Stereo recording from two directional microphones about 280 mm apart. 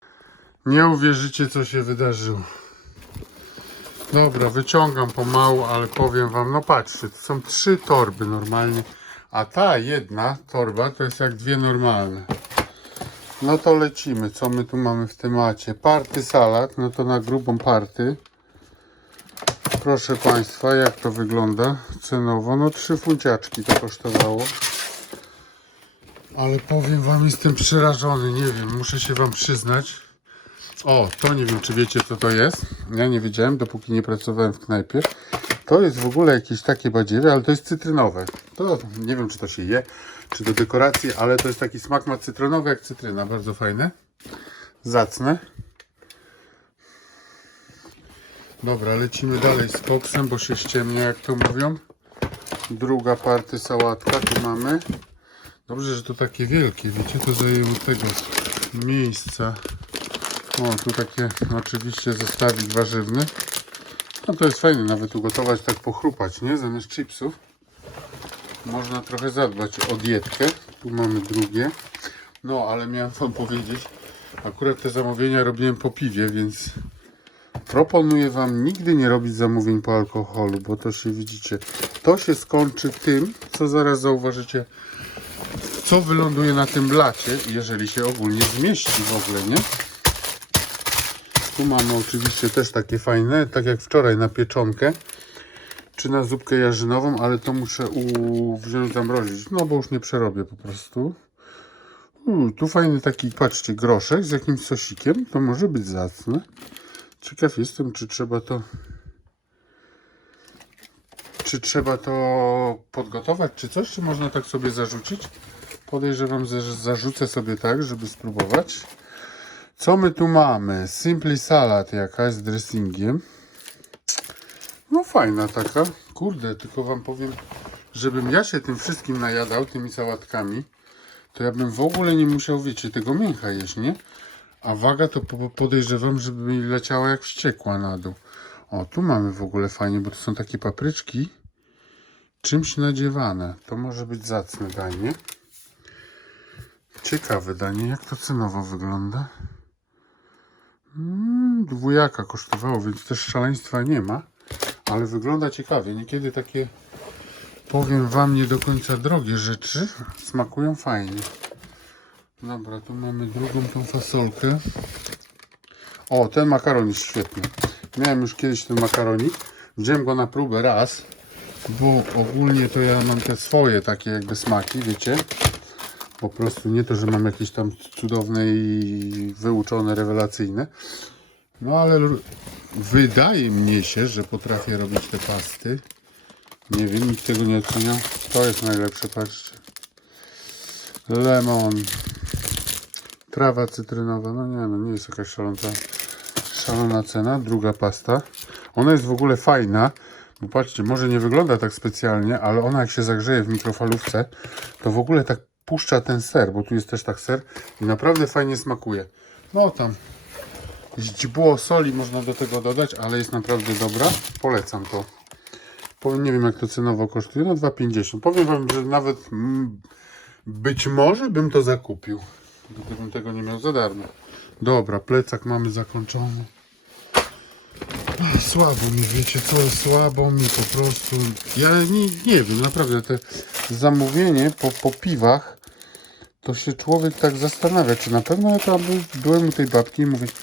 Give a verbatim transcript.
Nie uwierzycie, co się wydarzyło. Dobra, wyciągam pomału, ale powiem wam, no patrzcie, to są trzy torby normalnie, a ta jedna torba to jest jak dwie normalne. No to lecimy, co my tu mamy w temacie? Party salad, no to na grubą party. Proszę Państwa, jak to wygląda cenowo? No trzy funciaczki to kosztowało. Ale powiem wam, jestem przerażony, nie wiem, muszę się wam przyznać. O, to nie wiem, czy wiecie, co to jest. Ja nie wiedziałem, dopóki nie pracowałem w knajpie. To jest w ogóle jakieś takie badziewie, ale to jest cytrynowe. To nie wiem, czy to się je, czy do dekoracji, ale to jest taki smak, ma cytrynowy jak cytryna. Bardzo fajne. Zacne. Dobra, lecimy dalej z koksem, bo się ściemnia, jak to mówią. Druga party sałatka tu mamy. Dobrze, że to takie wielkie, wiecie, to zajęło tego miejsca. O, tu takie oczywiście zestawik warzywny. No to jest fajne, nawet ugotować, tak pochrupać, nie? Zamiast chipsów. Można trochę zadbać o dietkę. Tu mamy drugie. No, ale miałem wam powiedzieć, akurat te zamówienia robiłem po piwie, więc proponuję wam nigdy nie robić zamówień po alkoholu, bo to się, widzicie, to się skończy tym, co zaraz zauważycie, co wyląduje na tym blacie, jeżeli się ogólnie zmieści w ogóle, nie? Tu mamy oczywiście też takie fajne, tak jak wczoraj na pieczonkę, czy na zupkę jarzynową, ale to muszę u... wziąć, zamrozić, no bo już nie przerobię po prostu. U, tu fajny taki, patrzcie, groszek z jakimś sosikiem, to może być zacne. Ciekaw jestem, czy trzeba to czy trzeba to podgotować, czy coś, czy można tak sobie zarzucić. Podejrzewam, że zarzucę sobie tak, żeby spróbować. Co my tu mamy? Simply salad jakaś z dressingiem. No fajna taka. Kurde, tylko wam powiem, żebym ja się tym wszystkim najadał, tymi sałatkami, to ja bym w ogóle nie musiał, wiecie, tego mięcha jeść, nie? A waga to podejrzewam, żeby mi leciała jak wściekła na dół. O, tu mamy w ogóle fajnie, bo to są takie papryczki czymś nadziewane. To może być zacne danie. Ciekawe danie. Jak to cenowo wygląda? Hmm, dwójaka kosztowało, więc też szaleństwa nie ma. Ale wygląda ciekawie. Niekiedy takie, powiem wam, nie do końca drogie rzeczy smakują fajnie. Dobra, tu mamy drugą tą fasolkę. O, ten makaron jest świetny. Miałem już kiedyś ten makaronik. Wziąłem go na próbę raz, bo ogólnie to ja mam te swoje takie jakby smaki, wiecie. Po prostu nie to, że mam jakieś tam cudowne i wyuczone, rewelacyjne. No ale wydaje mnie się, że potrafię robić te pasty. Nie wiem, nikt tego nie ocenia. To jest najlepsze, patrzcie. Lemon. Trawa cytrynowa. No nie, no nie jest jakaś szalona, szalona cena. Druga pasta. Ona jest w ogóle fajna. Bo patrzcie, może nie wygląda tak specjalnie, ale ona jak się zagrzeje w mikrofalówce, to w ogóle tak puszcza ten ser, bo tu jest też tak ser i naprawdę fajnie smakuje. No tam źdźbło soli można do tego dodać, ale jest naprawdę dobra. Polecam to. Powiem, nie wiem jak to cenowo kosztuje, no dwa pięćdziesiąt. Powiem wam, że nawet mm, być może bym to zakupił, gdybym tego nie miał za darmo. Dobra, plecak mamy zakończony. Słabo mi, wiecie co, słabo mi po prostu. Ja nie, nie wiem, naprawdę te zamówienie po, po piwach, to się człowiek tak zastanawia, czy na pewno ja tam byłem u tej babki i mówię,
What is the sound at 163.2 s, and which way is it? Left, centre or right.
Speech, left.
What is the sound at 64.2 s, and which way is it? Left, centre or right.
Speech, left.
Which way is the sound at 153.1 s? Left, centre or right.
Centre.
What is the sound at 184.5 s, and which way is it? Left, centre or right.
Speech, left.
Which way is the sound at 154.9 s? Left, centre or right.
Centre.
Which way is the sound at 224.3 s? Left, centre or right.
Left.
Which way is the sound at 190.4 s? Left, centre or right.
Centre.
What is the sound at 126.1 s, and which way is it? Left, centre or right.
Speech, left.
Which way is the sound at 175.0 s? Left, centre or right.
Left.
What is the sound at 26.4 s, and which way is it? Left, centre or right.
Speech, left.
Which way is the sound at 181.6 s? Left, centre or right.
Left.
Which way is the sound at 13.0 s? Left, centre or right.
Centre.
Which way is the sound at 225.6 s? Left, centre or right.
Left.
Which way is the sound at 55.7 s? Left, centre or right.
Left.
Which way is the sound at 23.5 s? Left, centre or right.
Centre.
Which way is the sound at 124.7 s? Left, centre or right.
Centre.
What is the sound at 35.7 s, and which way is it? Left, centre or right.
Speech, centre.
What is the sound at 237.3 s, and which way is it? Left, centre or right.
Speech, left.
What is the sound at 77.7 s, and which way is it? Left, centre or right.
Speech, centre.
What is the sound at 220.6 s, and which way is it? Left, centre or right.
Speech, centre.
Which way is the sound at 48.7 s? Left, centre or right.
Left.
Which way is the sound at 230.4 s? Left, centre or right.
Centre.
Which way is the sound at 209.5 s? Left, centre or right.
Left.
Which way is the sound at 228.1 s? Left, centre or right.
Left.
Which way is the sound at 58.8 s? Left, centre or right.
Left.